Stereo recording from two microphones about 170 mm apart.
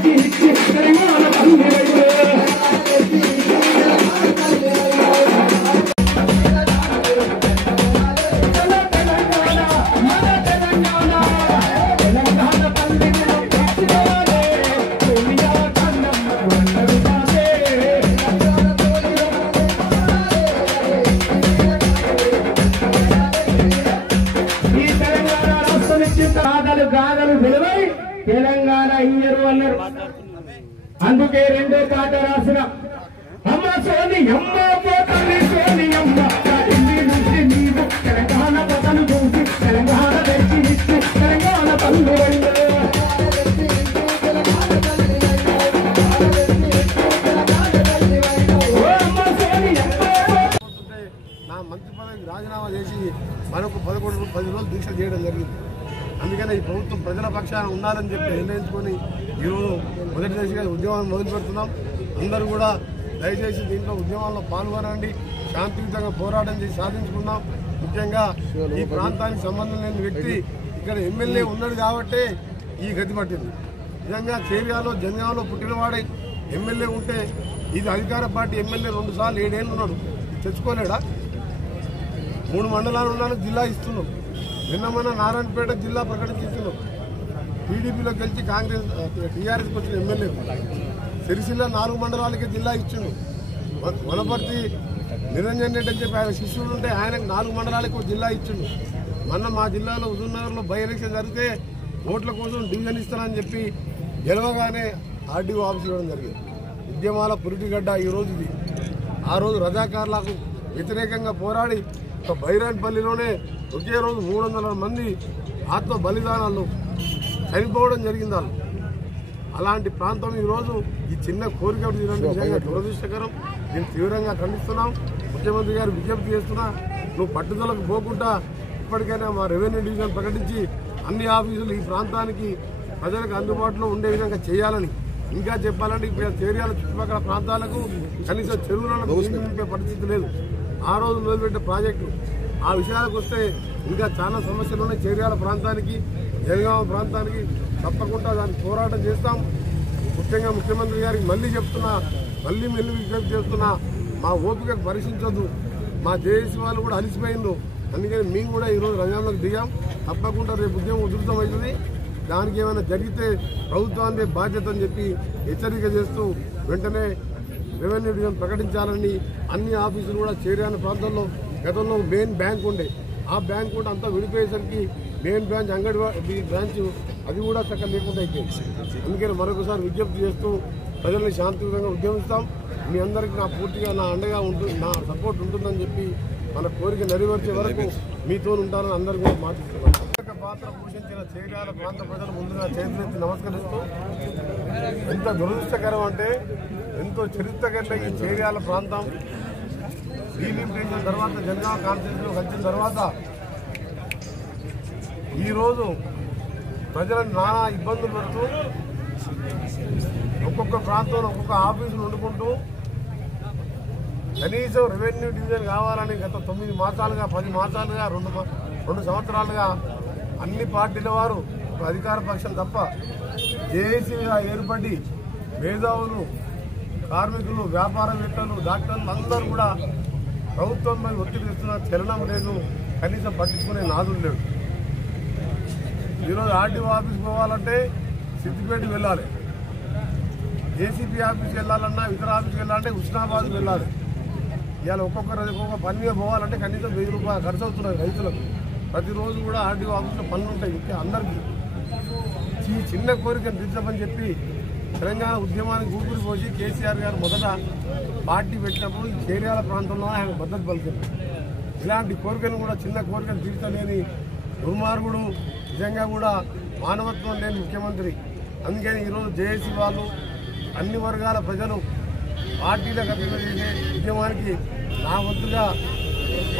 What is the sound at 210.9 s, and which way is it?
Speech, 10° left (ahead or behind).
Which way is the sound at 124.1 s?
15° left (ahead or behind).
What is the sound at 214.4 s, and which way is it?
Speech, 10° left (ahead or behind).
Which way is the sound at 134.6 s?
10° left (ahead or behind).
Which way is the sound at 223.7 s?
20° left (ahead or behind).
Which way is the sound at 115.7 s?
15° left (ahead or behind).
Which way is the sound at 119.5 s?
10° left (ahead or behind).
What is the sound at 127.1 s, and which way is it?
Speech, 10° left (ahead or behind).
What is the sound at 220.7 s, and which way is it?
Speech, 20° left (ahead or behind).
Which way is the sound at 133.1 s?
5° left (ahead or behind).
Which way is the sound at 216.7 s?
20° left (ahead or behind).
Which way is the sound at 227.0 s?
15° left (ahead or behind).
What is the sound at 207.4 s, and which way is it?
Vehicle, 15° left (ahead or behind).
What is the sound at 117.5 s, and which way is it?
Speech, 5° left (ahead or behind).